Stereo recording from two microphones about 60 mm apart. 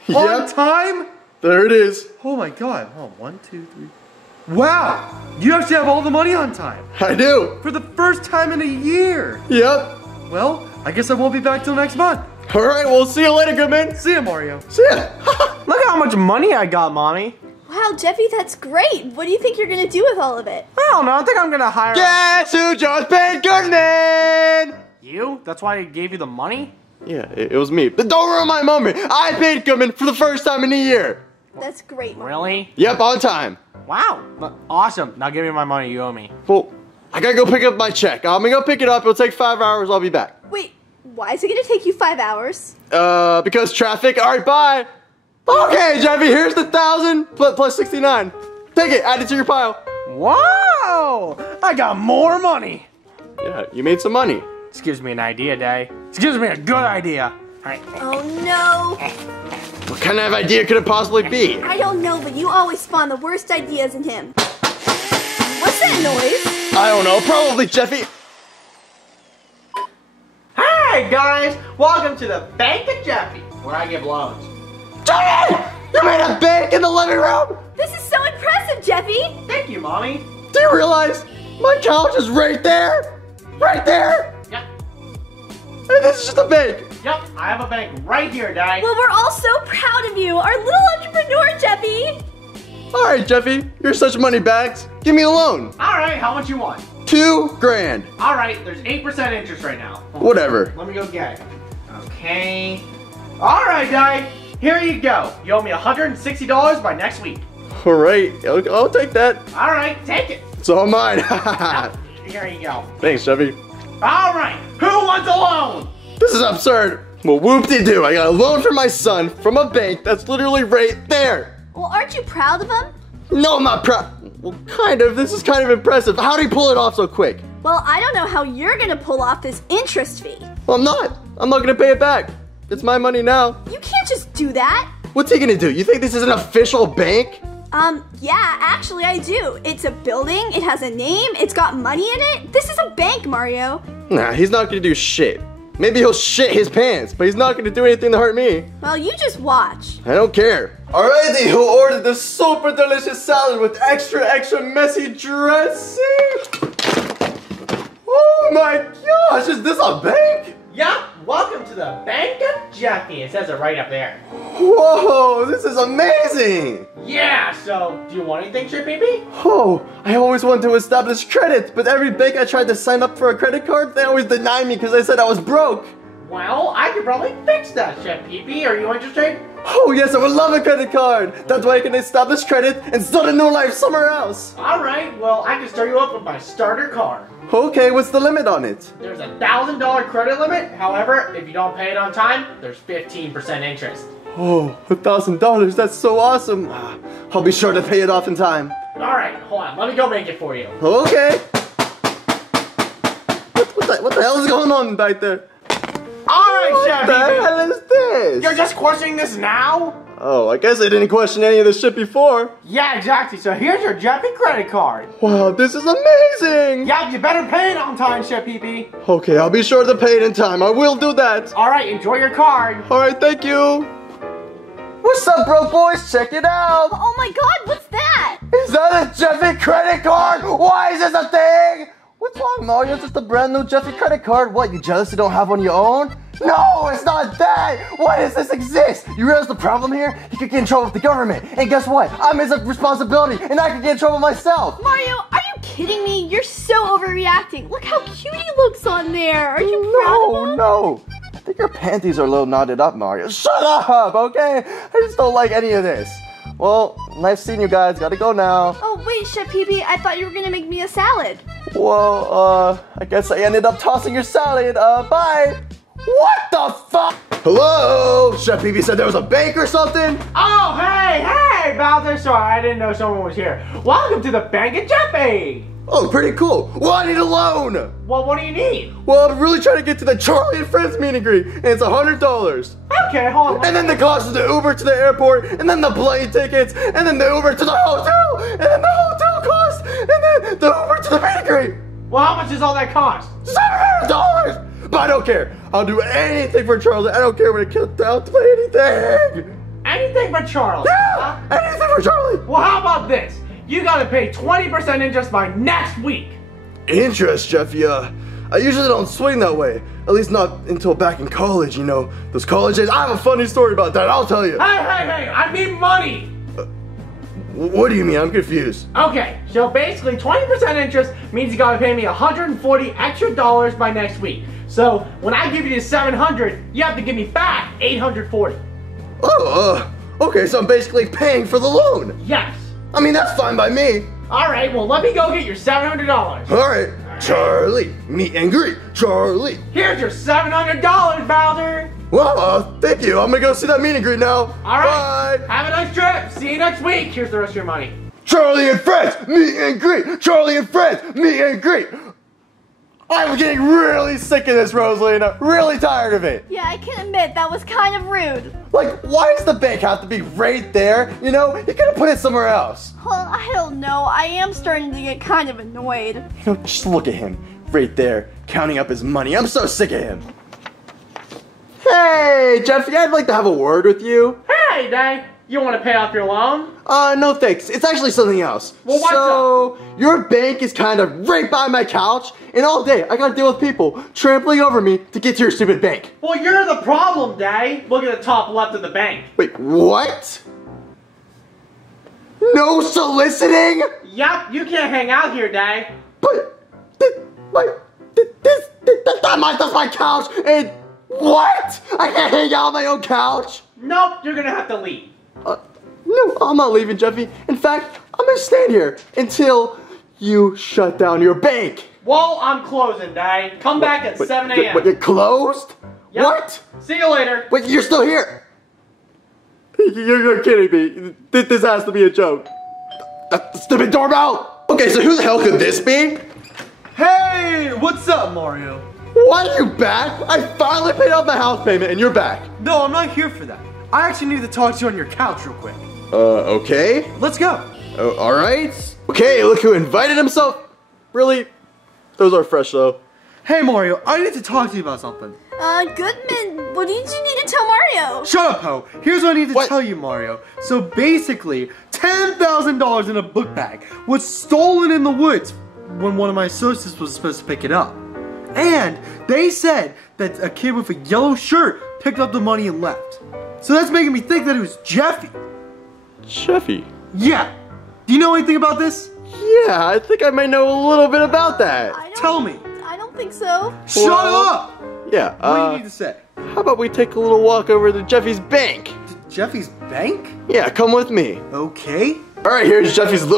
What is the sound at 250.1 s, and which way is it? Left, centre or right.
A woman's voice, centre.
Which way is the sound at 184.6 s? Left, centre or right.
Centre.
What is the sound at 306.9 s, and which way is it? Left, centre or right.
Speech, right.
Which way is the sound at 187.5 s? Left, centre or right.
Right.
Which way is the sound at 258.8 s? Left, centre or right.
Left.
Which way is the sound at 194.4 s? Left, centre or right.
Right.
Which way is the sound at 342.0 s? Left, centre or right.
Right.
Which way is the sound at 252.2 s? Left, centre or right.
Right.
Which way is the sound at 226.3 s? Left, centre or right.
Right.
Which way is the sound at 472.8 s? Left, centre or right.
Left.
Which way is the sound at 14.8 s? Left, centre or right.
Centre.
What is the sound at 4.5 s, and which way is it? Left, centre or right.
A man's voice, right.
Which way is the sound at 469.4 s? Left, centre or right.
Left.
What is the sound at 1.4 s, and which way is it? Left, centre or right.
Speech, centre.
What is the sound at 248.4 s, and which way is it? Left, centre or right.
A woman's voice, centre.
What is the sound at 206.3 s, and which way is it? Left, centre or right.
A woman's voice, left.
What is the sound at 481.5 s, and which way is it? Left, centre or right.
A man's voice, right.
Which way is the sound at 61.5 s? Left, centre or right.
Left.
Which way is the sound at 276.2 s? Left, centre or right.
Right.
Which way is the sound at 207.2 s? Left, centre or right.
Left.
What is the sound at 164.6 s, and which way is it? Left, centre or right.
Speech, right.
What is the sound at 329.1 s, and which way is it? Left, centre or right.
Speech, right.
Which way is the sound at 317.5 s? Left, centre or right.
Right.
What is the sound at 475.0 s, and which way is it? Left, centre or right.
Speech, centre.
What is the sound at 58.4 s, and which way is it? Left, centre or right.
A woman's voice, left.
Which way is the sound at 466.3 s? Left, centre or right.
Centre.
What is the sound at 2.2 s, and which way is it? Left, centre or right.
A man's voice, right.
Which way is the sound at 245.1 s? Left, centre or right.
Left.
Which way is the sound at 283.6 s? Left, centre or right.
Right.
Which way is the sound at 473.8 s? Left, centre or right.
Right.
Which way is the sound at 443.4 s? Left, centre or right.
Right.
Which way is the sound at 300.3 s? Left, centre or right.
Centre.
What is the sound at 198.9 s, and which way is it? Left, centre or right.
Doorbell, centre.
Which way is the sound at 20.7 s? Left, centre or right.
Right.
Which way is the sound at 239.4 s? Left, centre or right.
Right.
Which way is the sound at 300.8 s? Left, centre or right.
Right.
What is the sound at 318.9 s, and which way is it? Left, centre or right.
Speech, centre.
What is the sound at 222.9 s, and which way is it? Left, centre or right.
A man's voice, centre.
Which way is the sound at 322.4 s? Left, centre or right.
Centre.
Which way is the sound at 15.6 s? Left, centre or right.
Right.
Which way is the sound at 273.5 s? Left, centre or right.
Centre.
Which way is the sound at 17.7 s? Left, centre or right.
Left.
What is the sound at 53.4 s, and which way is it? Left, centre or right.
Speech, centre.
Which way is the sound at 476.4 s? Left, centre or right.
Centre.